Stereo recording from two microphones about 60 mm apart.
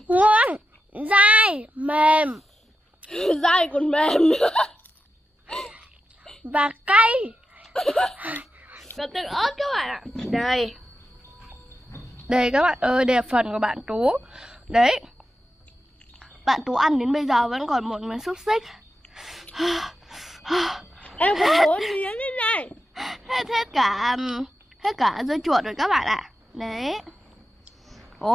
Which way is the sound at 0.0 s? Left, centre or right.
Right.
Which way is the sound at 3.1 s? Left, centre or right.
Centre.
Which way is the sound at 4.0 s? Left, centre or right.
Centre.